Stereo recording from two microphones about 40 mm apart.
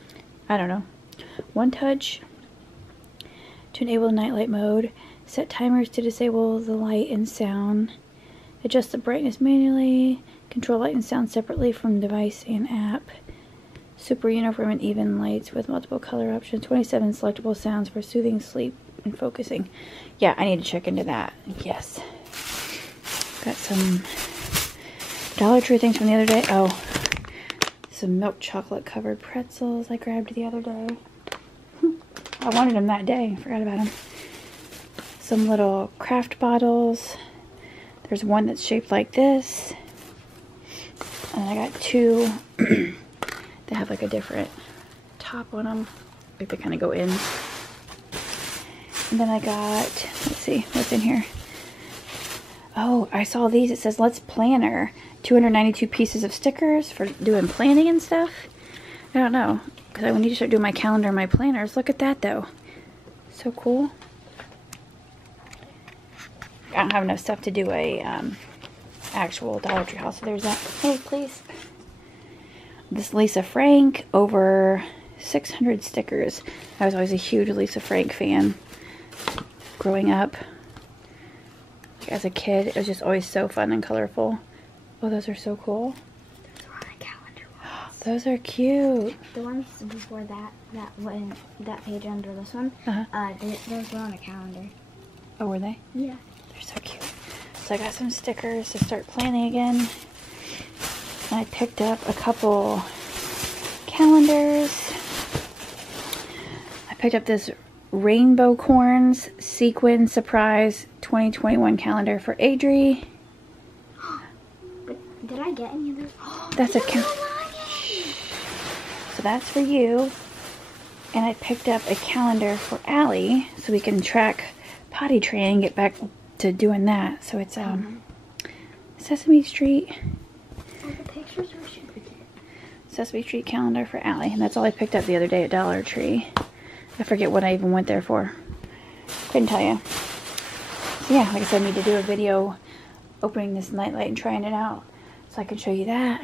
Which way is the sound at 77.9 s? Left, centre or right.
Centre.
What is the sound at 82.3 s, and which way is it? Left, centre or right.
Speech, centre.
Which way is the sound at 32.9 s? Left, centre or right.
Right.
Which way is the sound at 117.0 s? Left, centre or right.
Centre.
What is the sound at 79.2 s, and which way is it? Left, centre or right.
Chopping, centre.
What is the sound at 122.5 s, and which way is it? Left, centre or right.
A woman's voice, centre.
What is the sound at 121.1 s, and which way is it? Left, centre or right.
Speech, centre.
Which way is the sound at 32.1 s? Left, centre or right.
Right.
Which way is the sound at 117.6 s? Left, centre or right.
Right.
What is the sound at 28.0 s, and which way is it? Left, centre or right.
Speech, centre.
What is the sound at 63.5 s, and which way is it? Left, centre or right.
Speech, centre.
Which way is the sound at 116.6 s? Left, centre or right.
Centre.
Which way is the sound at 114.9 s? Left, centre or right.
Left.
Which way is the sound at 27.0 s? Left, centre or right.
Centre.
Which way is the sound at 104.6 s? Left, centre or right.
Centre.